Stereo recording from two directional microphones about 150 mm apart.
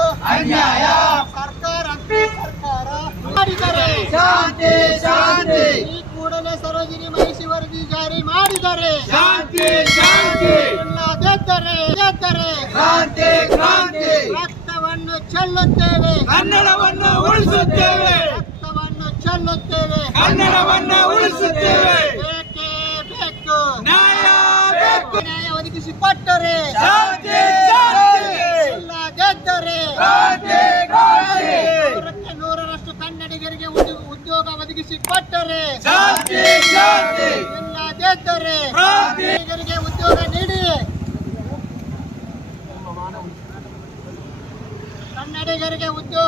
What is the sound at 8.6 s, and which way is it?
Speech, 35° left (ahead or behind).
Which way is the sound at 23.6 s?
35° left (ahead or behind).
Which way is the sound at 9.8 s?
Centre (ahead or behind).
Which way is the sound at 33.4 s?
5° left (ahead or behind).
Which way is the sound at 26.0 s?
5° left (ahead or behind).